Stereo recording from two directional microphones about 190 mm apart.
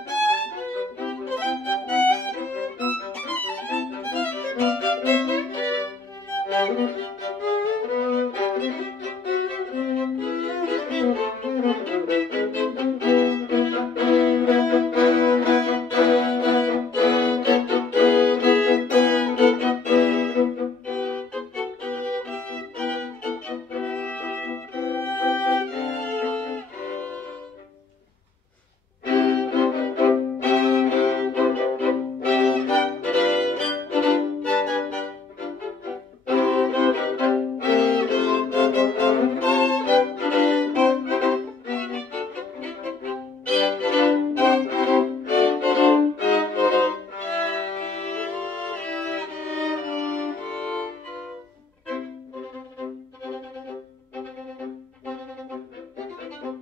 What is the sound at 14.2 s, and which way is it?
Music, 20° left (ahead or behind).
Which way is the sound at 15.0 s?
20° left (ahead or behind).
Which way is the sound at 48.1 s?
10° left (ahead or behind).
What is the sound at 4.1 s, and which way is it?
Violin, 10° left (ahead or behind).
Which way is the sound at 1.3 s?
10° left (ahead or behind).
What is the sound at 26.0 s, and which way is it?
Music, 10° left (ahead or behind).